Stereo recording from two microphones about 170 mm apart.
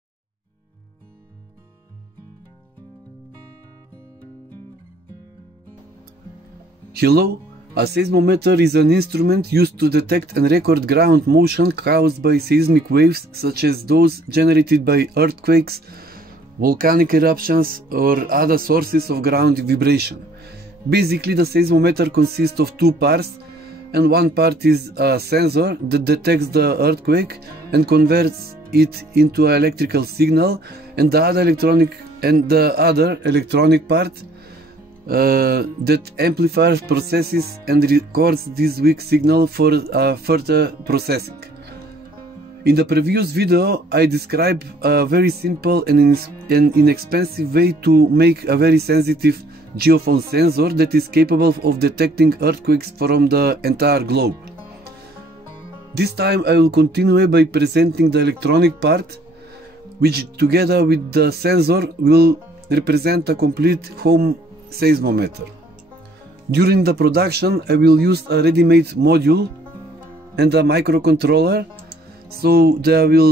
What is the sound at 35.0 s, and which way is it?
Speech, 65° right (ahead or behind).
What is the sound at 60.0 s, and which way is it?
Speech, 70° right (ahead or behind).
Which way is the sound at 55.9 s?
70° right (ahead or behind).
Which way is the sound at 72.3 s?
65° right (ahead or behind).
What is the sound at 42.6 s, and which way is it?
Speech, 70° right (ahead or behind).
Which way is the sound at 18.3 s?
60° right (ahead or behind).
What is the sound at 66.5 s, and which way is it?
Speech, 70° right (ahead or behind).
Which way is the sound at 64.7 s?
65° right (ahead or behind).